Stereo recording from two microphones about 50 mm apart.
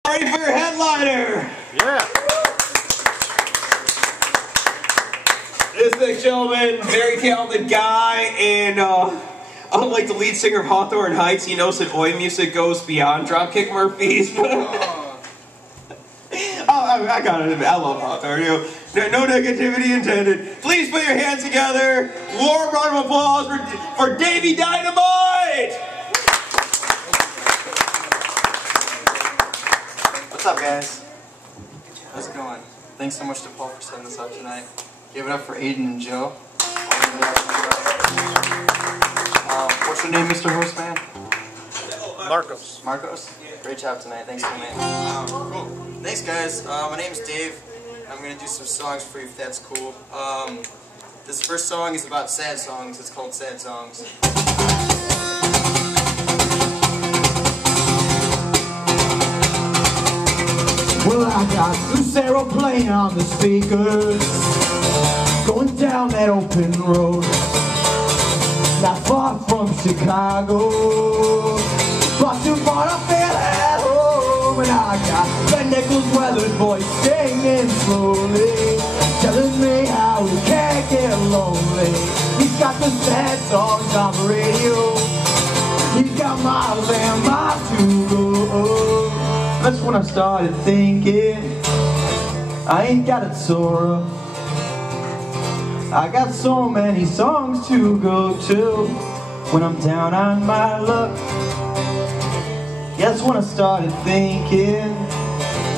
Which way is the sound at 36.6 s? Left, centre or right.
Right.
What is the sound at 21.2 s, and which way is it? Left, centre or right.
A man's voice, centre.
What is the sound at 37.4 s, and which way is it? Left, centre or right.
Speech, right.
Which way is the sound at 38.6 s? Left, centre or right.
Right.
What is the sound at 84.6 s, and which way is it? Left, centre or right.
Music, centre.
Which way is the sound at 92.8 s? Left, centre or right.
Centre.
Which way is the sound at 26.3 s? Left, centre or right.
Centre.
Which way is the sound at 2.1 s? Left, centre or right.
Right.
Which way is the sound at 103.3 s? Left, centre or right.
Centre.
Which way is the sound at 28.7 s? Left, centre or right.
Right.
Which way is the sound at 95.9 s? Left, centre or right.
Centre.